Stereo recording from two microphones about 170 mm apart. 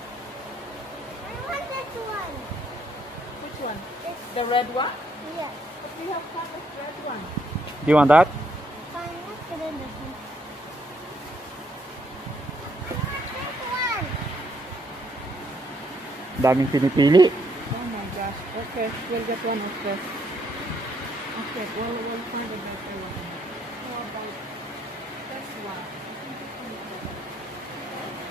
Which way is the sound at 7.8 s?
5° right (ahead or behind).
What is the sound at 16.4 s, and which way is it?
Speech, 20° right (ahead or behind).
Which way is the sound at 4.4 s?
30° left (ahead or behind).